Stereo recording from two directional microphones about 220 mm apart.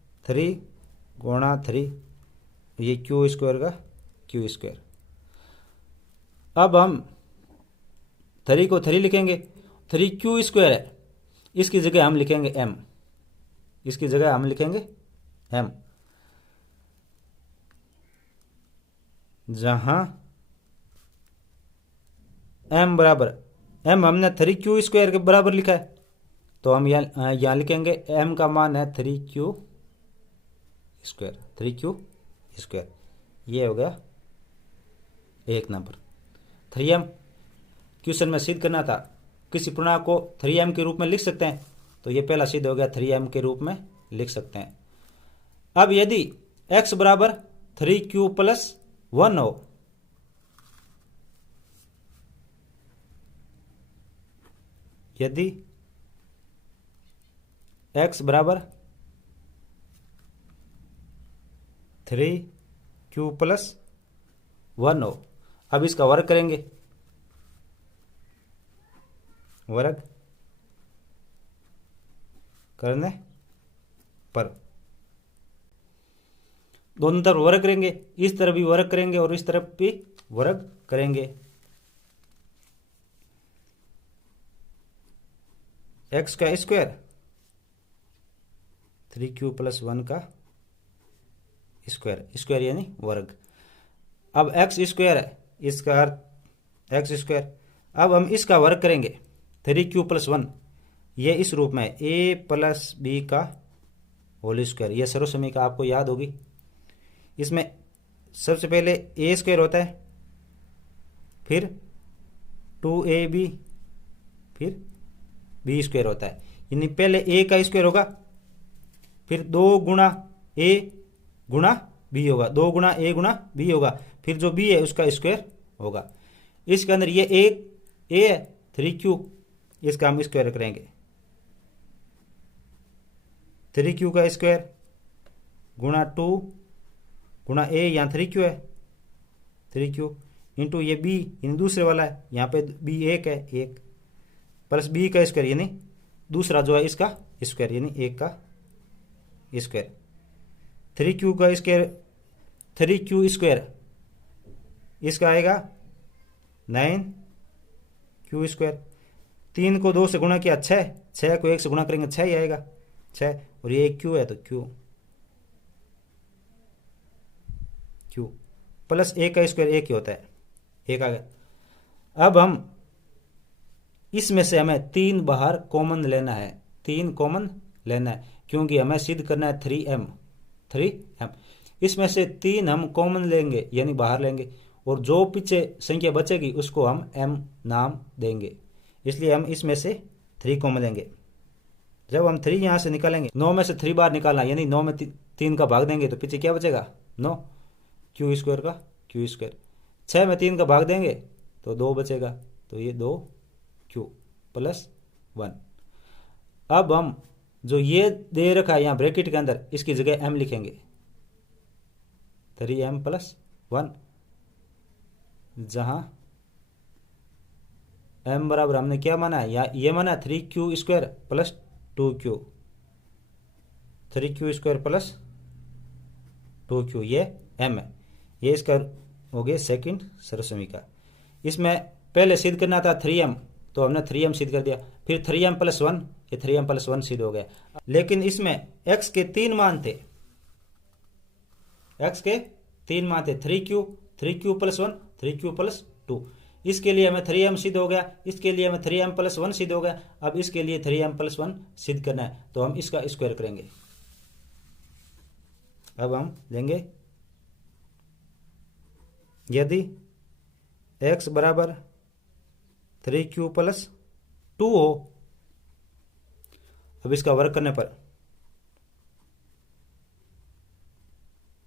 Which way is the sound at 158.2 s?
35° left (ahead or behind).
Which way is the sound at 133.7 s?
40° left (ahead or behind).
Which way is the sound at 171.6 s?
25° left (ahead or behind).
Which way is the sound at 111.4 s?
35° left (ahead or behind).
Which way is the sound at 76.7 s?
25° left (ahead or behind).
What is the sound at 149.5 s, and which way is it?
Speech, 35° left (ahead or behind).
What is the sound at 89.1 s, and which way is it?
Speech, 35° left (ahead or behind).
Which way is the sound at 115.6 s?
35° left (ahead or behind).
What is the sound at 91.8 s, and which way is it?
Speech, 35° left (ahead or behind).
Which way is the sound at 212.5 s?
25° left (ahead or behind).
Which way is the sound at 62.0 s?
30° left (ahead or behind).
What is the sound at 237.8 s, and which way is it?
Speech, 35° left (ahead or behind).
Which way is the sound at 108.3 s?
35° left (ahead or behind).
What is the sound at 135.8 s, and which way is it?
Heart sounds, 35° left (ahead or behind).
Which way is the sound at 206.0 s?
30° left (ahead or behind).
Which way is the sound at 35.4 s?
25° left (ahead or behind).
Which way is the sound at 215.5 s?
25° left (ahead or behind).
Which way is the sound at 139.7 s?
35° left (ahead or behind).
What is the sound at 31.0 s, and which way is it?
Speech, 20° left (ahead or behind).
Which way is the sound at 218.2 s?
25° left (ahead or behind).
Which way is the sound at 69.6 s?
30° left (ahead or behind).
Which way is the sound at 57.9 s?
30° left (ahead or behind).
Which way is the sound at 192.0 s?
30° left (ahead or behind).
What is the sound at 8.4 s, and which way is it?
A man's voice, 25° left (ahead or behind).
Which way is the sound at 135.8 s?
35° left (ahead or behind).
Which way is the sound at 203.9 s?
30° left (ahead or behind).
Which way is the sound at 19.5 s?
25° left (ahead or behind).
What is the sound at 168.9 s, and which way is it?
Speech, 35° left (ahead or behind).